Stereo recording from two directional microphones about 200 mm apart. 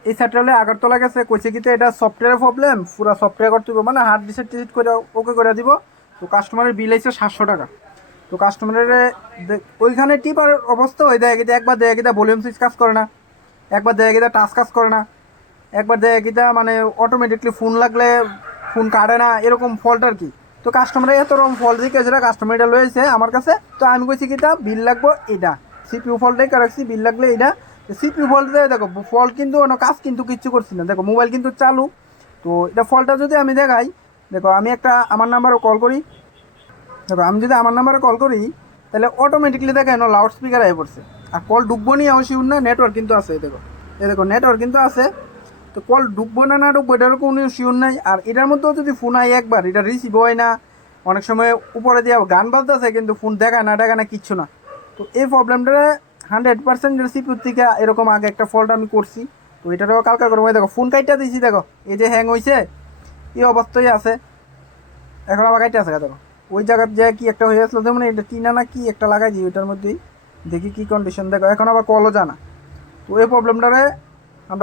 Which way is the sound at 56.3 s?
30° left (ahead or behind).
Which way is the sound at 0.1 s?
25° left (ahead or behind).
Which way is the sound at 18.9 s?
20° left (ahead or behind).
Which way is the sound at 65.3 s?
30° left (ahead or behind).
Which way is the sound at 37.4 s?
30° left (ahead or behind).